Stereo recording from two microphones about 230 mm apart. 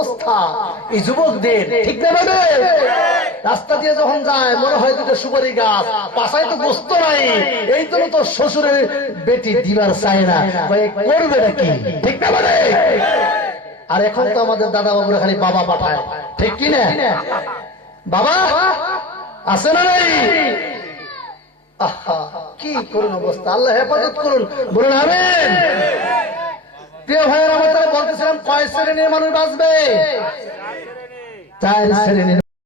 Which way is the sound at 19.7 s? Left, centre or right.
Centre.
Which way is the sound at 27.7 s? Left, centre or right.
Left.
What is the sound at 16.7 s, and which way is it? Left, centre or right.
A man's voice, left.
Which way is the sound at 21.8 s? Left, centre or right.
Centre.